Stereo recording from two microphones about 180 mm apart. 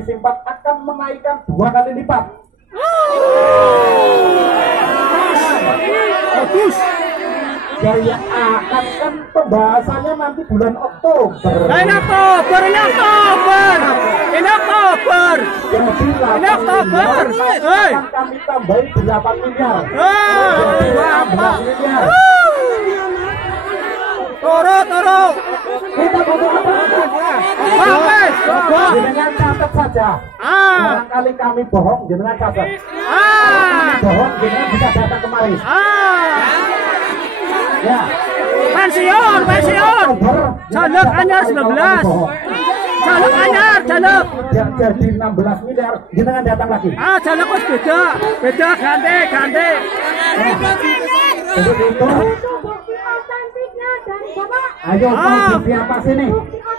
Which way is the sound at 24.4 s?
Centre (ahead or behind).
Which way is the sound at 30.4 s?
Centre (ahead or behind).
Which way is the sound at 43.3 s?
Centre (ahead or behind).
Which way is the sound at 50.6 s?
50° left (ahead or behind).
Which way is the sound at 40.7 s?
5° right (ahead or behind).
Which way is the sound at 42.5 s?
45° left (ahead or behind).